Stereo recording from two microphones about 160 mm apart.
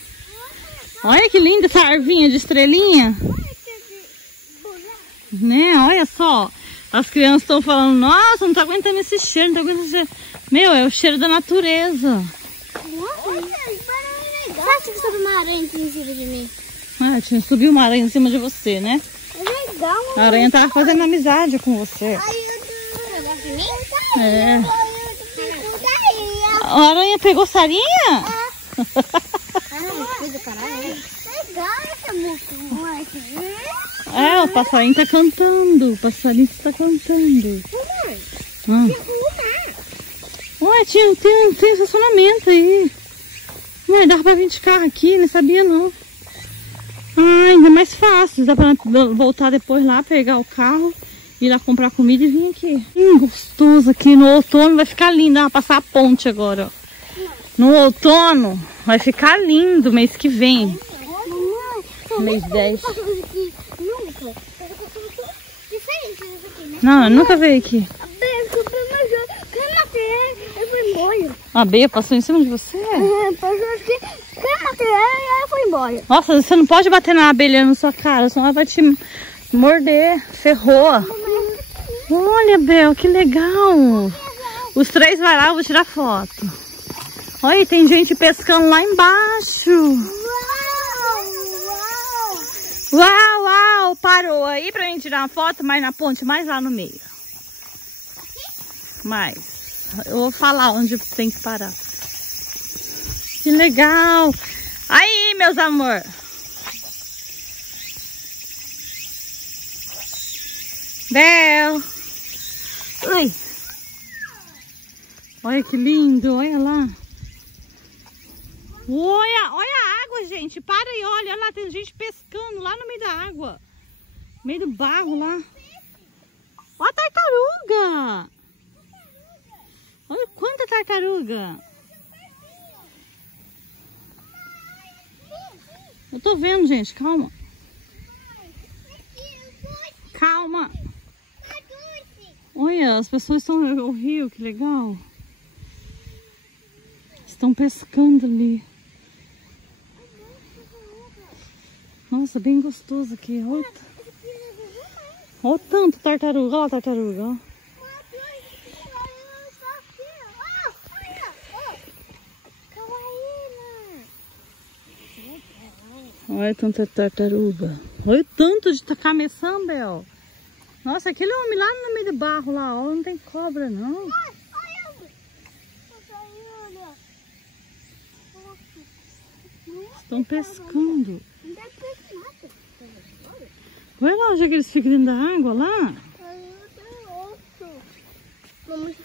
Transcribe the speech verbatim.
Olha que linda essa arvinha de estrelinha. Né? Olha só. As crianças estão falando, nossa, não tá aguentando esse cheiro, não tá aguentando esse cheiro. Meu, é o cheiro da natureza. Sabe que sobe uma aranha aqui em cima de mim? Ah, tinha subiu uma aranha em cima de você, né? É legal, a aranha tava fazendo amizade com você. É. A aranha pegou Sarinha? É. É, o passarinho tá cantando. O passarinho tá cantando. Ah. Ué, tinha, tem, tem estacionamento aí. Ué, dava pra vir de carro aqui, não sabia não. Ah, ainda mais fácil. Dá pra voltar depois lá, pegar o carro, ir lá comprar comida e vir aqui. Hum, gostoso aqui. No outono vai ficar lindo. Vai passar a ponte agora, ó. No outono vai ficar lindo mês que vem. Mês dez. Não, eu nunca veio aqui. A Beia passou em cima de você? É, passou aqui, e ela foi embora. Nossa, você não pode bater na abelha na sua cara, senão ela vai te morder. Ferrou. Olha, Bel, que legal. Os três vai lá, eu vou tirar foto. Olha, tem gente pescando lá embaixo. Uau, uau, parou aí pra gente tirar uma foto, mas na ponte, mais lá no meio. Mais. Eu vou falar onde tem que parar. Que legal. Aí, meus amor. Bel. Ui. Olha que lindo, olha lá. Olha, olha a água, gente. Para e olha, olha lá, tem gente pescando lá no meio da água. No meio do barro lá. Olha a tartaruga. Olha quanta tartaruga. Eu tô vendo, gente, calma. Calma. Olha, as pessoas estão no rio, que legal. Estão pescando ali. Nossa, bem gostoso aqui. Olha, olha tanto tartaruga. Olha a tartaruga, ó. Olha tanta tartaruga. Olha tanto de cameção, Bel. Nossa, aquele homem lá no meio do barro lá, ó. Não tem cobra, não. Estão pescando. Olha lá onde é que eles ficam dentro da água lá.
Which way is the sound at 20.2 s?
90° left.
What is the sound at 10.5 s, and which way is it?
Speech, 10° left (ahead or behind).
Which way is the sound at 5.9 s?
10° left (ahead or behind).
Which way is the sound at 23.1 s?
55° right (ahead or behind).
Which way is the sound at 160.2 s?
70° left (ahead or behind).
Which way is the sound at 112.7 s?
10° left (ahead or behind).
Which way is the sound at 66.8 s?
Centre (ahead or behind).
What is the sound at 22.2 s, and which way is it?
A child's voice, 40° right (ahead or behind).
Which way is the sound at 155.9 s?
55° left (ahead or behind).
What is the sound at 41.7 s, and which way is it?
Speech, 50° right (ahead or behind).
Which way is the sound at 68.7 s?
50° left (ahead or behind).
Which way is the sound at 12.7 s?
5° right (ahead or behind).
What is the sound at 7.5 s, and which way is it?
Speech, 35° left (ahead or behind).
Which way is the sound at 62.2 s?
25° right (ahead or behind).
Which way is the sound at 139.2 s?
65° right (ahead or behind).